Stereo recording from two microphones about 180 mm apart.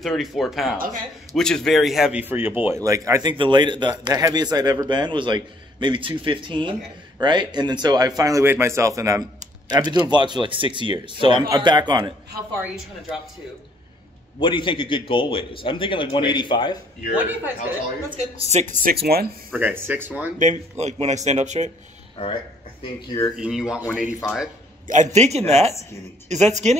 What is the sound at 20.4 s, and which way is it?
Speech, 40° right (ahead or behind).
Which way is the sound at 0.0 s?
Centre (ahead or behind).